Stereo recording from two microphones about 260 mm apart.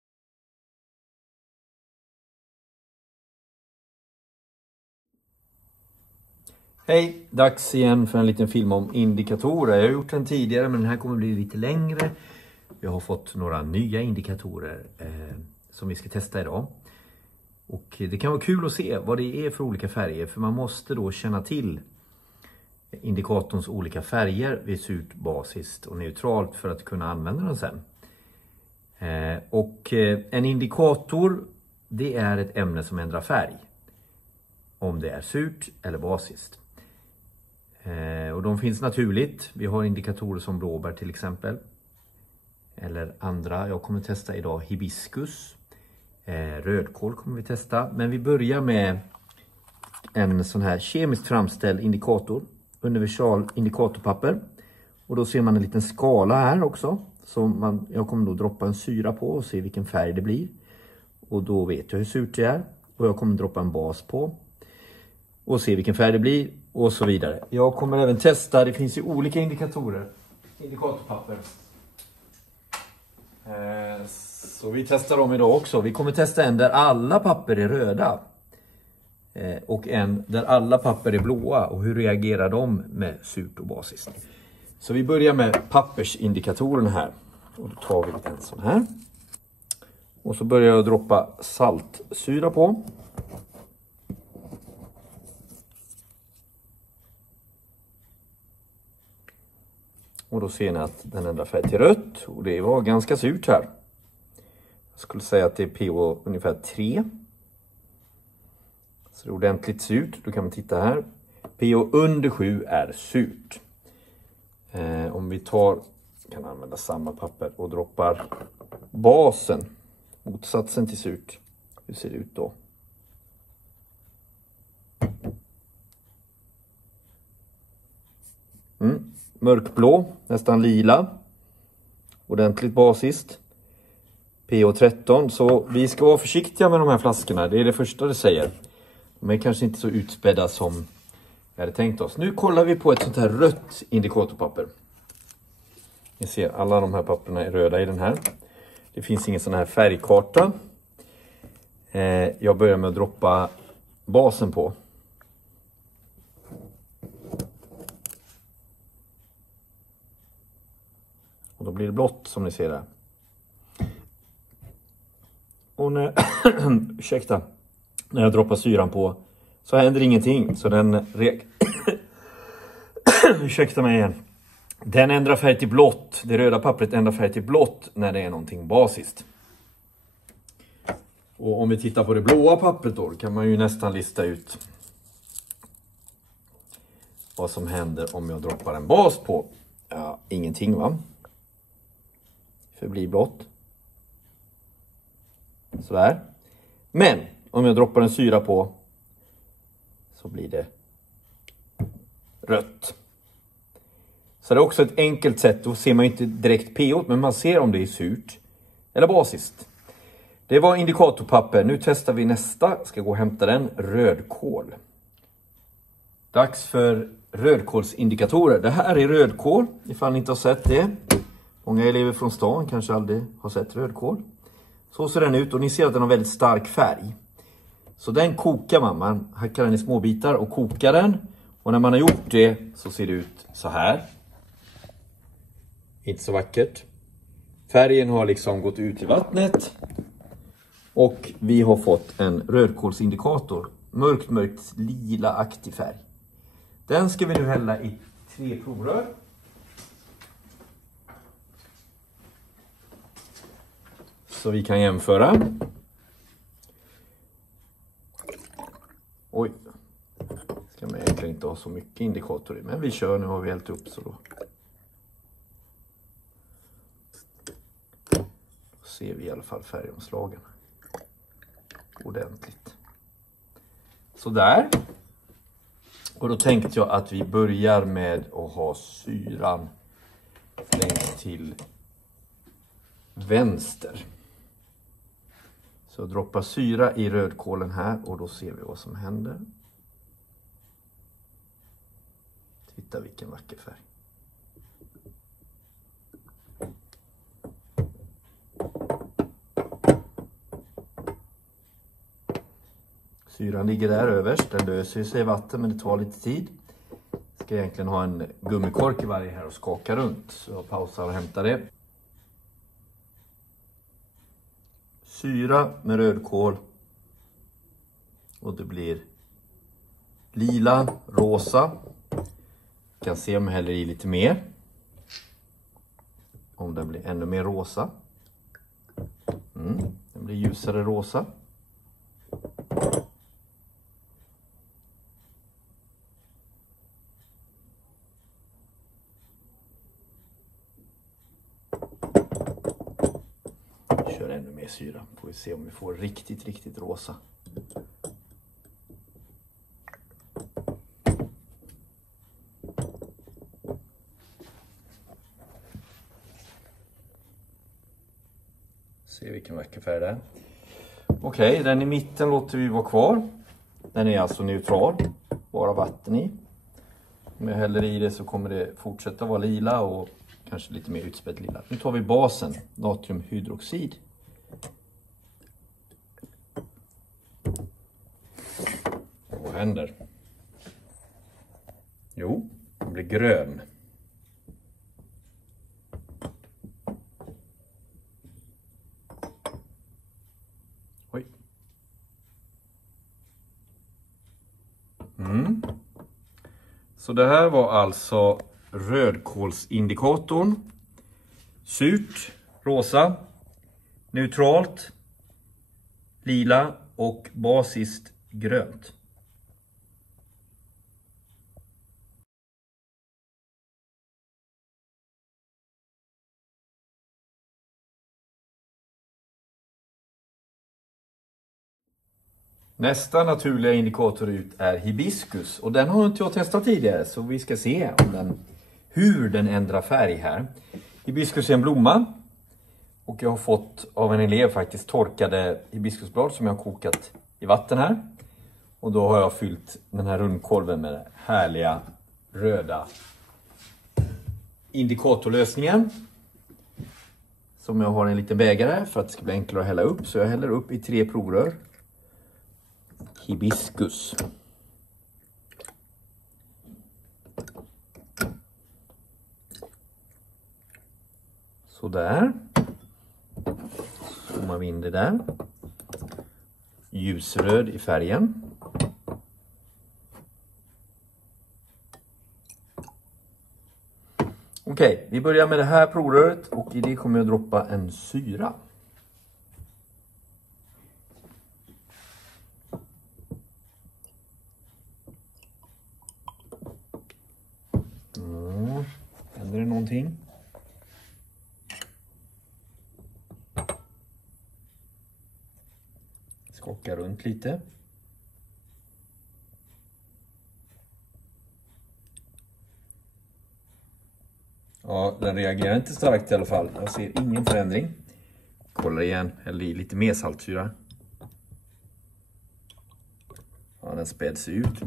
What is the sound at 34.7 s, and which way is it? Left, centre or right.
Speech, centre.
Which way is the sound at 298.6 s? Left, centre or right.
Centre.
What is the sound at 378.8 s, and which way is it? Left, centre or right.
Wood, centre.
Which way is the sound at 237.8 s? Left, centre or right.
Centre.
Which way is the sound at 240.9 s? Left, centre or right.
Centre.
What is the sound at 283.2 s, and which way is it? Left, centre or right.
Speech, centre.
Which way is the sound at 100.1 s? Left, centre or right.
Centre.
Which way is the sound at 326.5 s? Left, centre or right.
Centre.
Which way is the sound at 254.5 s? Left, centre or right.
Centre.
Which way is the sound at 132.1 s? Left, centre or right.
Centre.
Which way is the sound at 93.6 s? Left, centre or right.
Centre.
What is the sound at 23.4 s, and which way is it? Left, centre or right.
Speech, centre.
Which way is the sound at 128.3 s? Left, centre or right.
Centre.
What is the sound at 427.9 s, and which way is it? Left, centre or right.
Speech, centre.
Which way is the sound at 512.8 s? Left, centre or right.
Centre.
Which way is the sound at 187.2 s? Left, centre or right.
Centre.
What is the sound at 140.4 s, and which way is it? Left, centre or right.
Speech, centre.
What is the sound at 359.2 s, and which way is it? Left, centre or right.
Speech, centre.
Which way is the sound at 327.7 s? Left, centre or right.
Centre.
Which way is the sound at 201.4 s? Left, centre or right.
Centre.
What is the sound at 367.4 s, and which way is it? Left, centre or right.
Speech, centre.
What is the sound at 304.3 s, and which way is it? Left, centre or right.
Speech, centre.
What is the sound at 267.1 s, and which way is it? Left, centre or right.
Clock, centre.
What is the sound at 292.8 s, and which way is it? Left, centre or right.
Speech, centre.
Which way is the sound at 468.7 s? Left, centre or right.
Centre.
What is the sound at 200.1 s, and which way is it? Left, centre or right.
Speech, centre.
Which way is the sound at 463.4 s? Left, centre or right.
Centre.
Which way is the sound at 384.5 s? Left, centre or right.
Centre.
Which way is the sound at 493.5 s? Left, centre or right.
Centre.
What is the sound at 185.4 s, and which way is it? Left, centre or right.
Patter, centre.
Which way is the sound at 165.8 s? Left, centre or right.
Centre.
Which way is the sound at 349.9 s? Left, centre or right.
Centre.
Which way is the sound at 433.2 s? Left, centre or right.
Centre.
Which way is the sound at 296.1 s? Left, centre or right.
Centre.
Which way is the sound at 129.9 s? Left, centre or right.
Centre.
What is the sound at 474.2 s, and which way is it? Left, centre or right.
Speech, centre.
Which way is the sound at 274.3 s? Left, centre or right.
Centre.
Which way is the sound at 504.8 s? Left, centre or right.
Centre.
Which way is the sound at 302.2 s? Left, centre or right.
Centre.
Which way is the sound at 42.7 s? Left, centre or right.
Centre.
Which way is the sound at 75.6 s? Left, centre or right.
Centre.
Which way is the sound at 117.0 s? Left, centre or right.
Centre.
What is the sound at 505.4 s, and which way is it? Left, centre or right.
Speech, centre.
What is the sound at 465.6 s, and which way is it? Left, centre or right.
Typing, centre.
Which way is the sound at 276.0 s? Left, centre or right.
Centre.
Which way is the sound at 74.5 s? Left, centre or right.
Left.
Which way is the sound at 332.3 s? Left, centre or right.
Centre.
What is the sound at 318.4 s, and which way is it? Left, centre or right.
Speech, centre.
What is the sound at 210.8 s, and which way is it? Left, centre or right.
Speech, centre.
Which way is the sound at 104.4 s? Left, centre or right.
Centre.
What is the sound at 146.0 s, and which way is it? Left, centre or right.
Speech, centre.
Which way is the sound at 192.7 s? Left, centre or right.
Centre.